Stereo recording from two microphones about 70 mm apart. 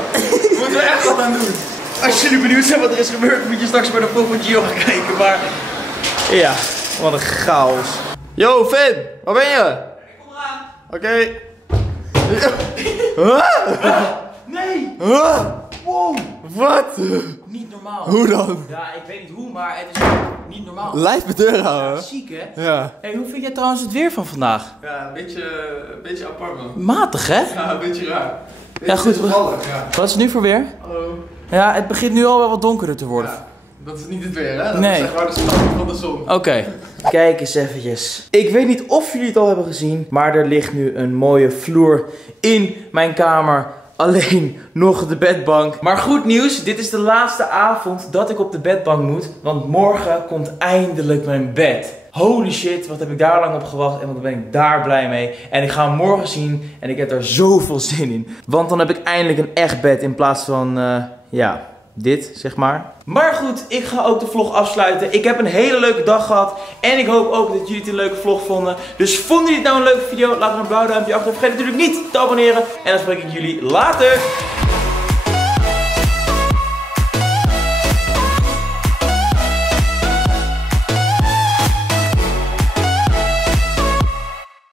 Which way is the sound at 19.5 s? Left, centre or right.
Centre.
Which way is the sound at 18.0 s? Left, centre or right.
Right.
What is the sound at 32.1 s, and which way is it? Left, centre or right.
A man's voice, right.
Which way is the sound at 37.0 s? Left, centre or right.
Centre.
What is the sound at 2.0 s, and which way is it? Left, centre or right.
A man's voice, centre.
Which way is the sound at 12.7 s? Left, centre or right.
Centre.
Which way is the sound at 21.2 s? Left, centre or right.
Right.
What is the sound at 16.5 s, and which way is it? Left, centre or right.
A man's voice, centre.